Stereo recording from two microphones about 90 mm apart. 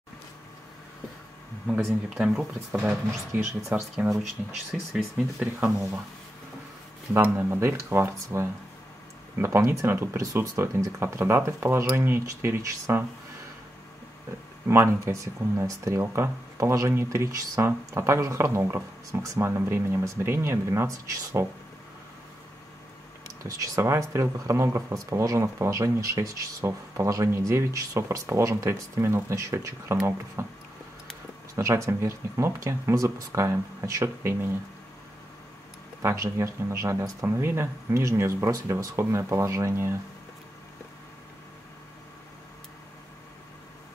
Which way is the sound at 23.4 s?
40° right (ahead or behind).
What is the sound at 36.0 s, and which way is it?
Speech, 30° right (ahead or behind).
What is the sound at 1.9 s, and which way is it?
Speech, 5° right (ahead or behind).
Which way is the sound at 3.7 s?
15° right (ahead or behind).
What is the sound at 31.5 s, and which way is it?
Speech, 35° right (ahead or behind).